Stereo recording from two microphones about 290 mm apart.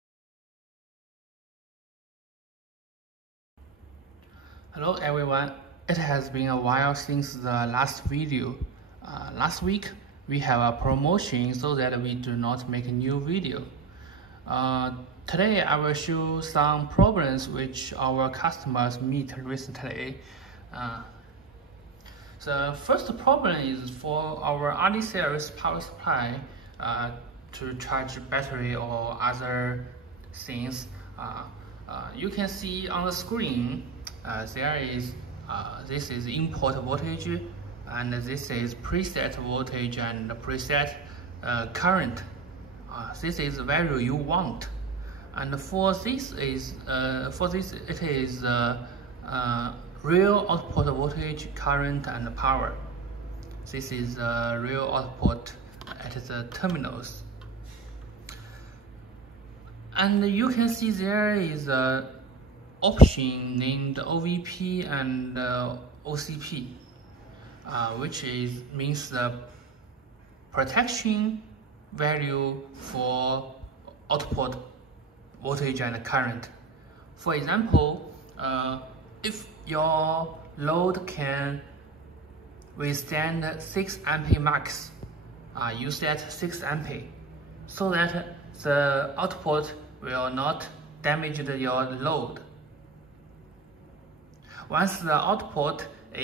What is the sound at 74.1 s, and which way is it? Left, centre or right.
Music, centre.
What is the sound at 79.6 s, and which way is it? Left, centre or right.
A woman's voice, centre.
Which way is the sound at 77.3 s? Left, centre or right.
Centre.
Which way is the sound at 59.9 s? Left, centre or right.
Centre.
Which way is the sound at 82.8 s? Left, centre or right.
Centre.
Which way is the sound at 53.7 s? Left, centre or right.
Centre.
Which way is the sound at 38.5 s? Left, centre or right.
Centre.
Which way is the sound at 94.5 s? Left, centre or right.
Centre.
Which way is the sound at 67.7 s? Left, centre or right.
Centre.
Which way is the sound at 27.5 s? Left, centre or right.
Centre.